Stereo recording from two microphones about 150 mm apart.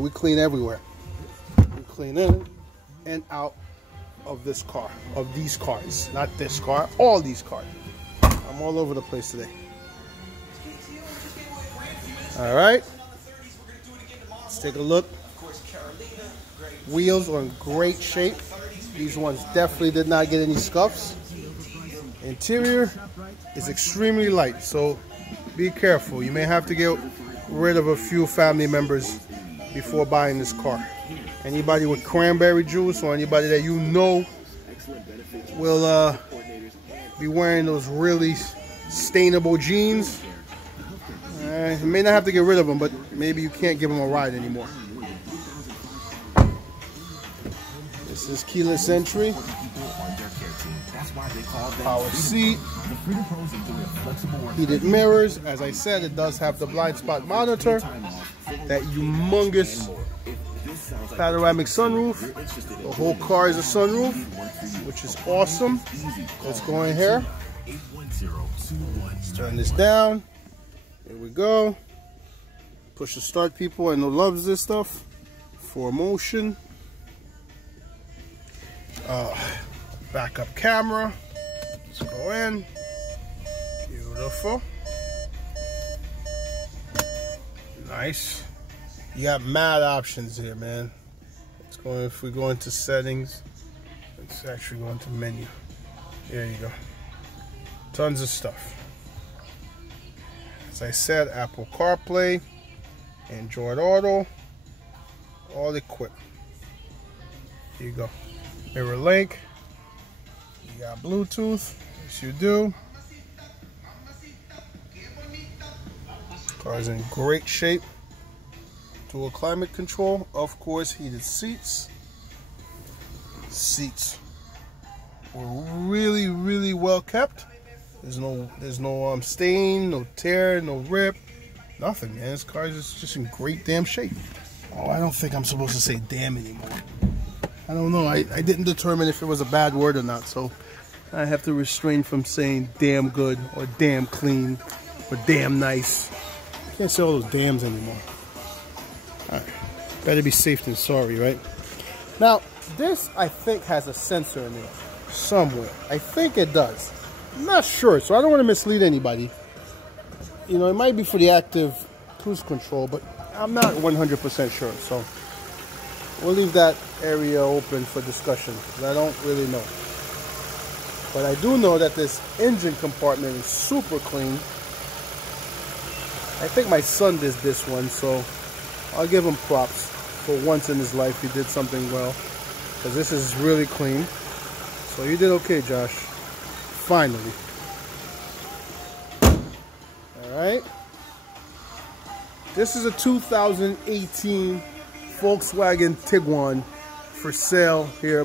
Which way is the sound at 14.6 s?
35° right (ahead or behind).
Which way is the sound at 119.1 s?
15° right (ahead or behind).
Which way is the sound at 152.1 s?
35° left (ahead or behind).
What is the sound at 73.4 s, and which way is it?
Speech, 20° right (ahead or behind).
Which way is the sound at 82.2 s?
5° left (ahead or behind).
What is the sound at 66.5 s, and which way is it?
Speech, 20° right (ahead or behind).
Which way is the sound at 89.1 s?
30° right (ahead or behind).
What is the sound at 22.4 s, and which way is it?
Speech, 20° right (ahead or behind).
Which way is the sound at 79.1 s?
10° right (ahead or behind).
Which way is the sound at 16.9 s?
25° right (ahead or behind).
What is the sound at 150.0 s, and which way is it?
Speech, 70° left (ahead or behind).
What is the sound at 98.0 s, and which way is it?
Speech, 10° left (ahead or behind).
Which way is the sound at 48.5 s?
30° right (ahead or behind).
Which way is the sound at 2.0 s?
40° right (ahead or behind).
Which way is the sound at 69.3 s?
30° right (ahead or behind).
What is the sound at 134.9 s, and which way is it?
Speech, 60° right (ahead or behind).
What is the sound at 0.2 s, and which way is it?
Speech, 25° right (ahead or behind).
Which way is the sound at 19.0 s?
15° right (ahead or behind).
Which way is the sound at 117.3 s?
25° right (ahead or behind).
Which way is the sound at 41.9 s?
15° right (ahead or behind).